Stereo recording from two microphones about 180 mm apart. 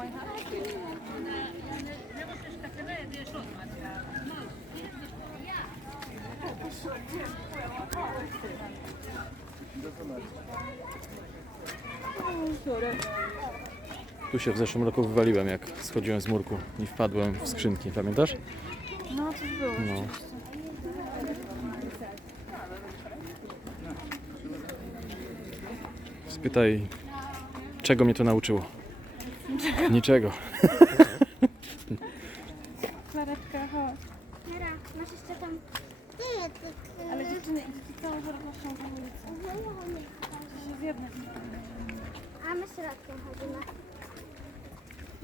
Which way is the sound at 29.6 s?
Centre (ahead or behind).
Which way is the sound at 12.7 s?
20° left (ahead or behind).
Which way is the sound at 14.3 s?
Centre (ahead or behind).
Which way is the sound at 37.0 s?
45° left (ahead or behind).